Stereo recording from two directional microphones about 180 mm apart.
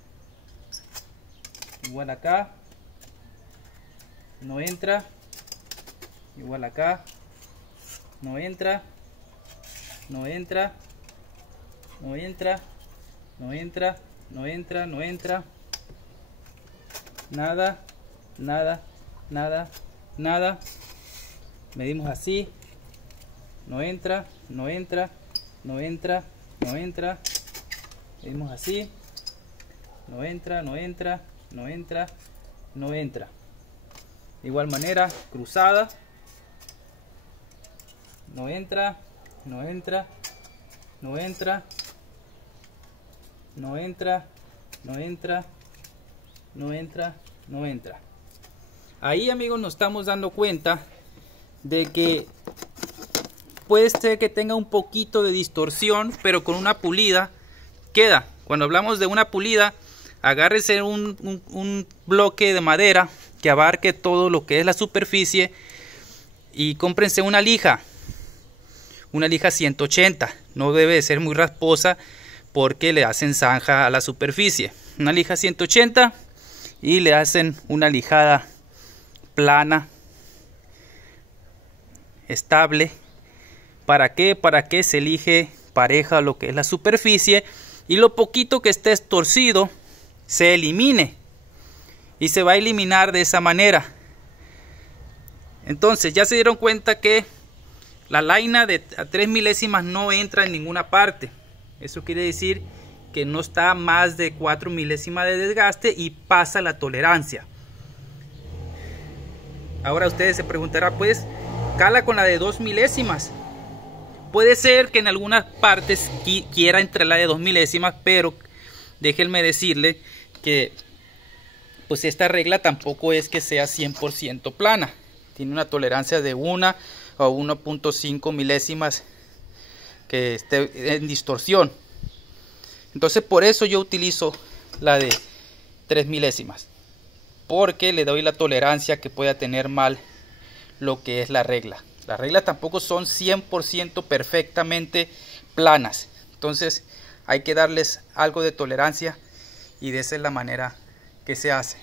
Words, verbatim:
igual acá, no entra, igual acá, no entra, no entra, no entra, no entra, no entra, no entra, nada, nada, nada, nada. Medimos así, no entra, no entra, no entra, no entra. Medimos así, no entra, no entra, no entra, no entra. De igual manera, cruzada, no entra, no entra, no entra, no entra, no entra, no entra, no entra. Ahí, amigos, nos estamos dando cuenta de que puede ser que tenga un poquito de distorsión, pero con una pulida queda. Cuando hablamos de una pulida, agárrese un, un, un bloque de madera que abarque todo lo que es la superficie y cómprense una lija, una lija ciento ochenta. No debe de ser muy rasposa porque le hacen zanja a la superficie. Una lija ciento ochenta y le hacen una lijada plana, estable. ¿Para qué? Para que se lije pareja lo que es la superficie y lo poquito que esté torcido se elimine, y se va a eliminar de esa manera. Entonces ya se dieron cuenta que la laina de a tres milésimas no entra en ninguna parte. Eso quiere decir que no está más de cuatro milésimas de desgaste y pasa la tolerancia. Ahora ustedes se preguntarán, pues cala con la de dos milésimas. Puede ser que en algunas partes quiera entre la de dos milésimas, pero déjenme decirle que pues esta regla tampoco es que sea cien por ciento plana. Tiene una tolerancia de una o uno punto cinco milésimas que esté en distorsión. Entonces por eso yo utilizo la de tres milésimas, porque le doy la tolerancia que pueda tener mal lo que es la regla. Las reglas tampoco son cien por ciento perfectamente planas, entonces hay que darles algo de tolerancia y de esa es la manera que se hace.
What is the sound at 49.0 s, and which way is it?
Speech, 40° left (ahead or behind).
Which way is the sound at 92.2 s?
5° right (ahead or behind).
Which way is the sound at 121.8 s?
10° left (ahead or behind).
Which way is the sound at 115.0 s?
5° left (ahead or behind).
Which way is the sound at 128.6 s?
5° right (ahead or behind).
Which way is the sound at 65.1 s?
Centre (ahead or behind).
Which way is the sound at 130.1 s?
5° right (ahead or behind).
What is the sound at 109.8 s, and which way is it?
Speech, 20° right (ahead or behind).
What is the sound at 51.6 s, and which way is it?
Speech, 15° left (ahead or behind).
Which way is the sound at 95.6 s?
15° right (ahead or behind).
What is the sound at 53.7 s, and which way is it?
Speech, 15° left (ahead or behind).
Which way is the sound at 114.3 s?
15° right (ahead or behind).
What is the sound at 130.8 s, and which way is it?
Speech, 10° left (ahead or behind).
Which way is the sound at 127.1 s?
5° right (ahead or behind).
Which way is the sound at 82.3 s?
10° right (ahead or behind).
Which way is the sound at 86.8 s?
10° right (ahead or behind).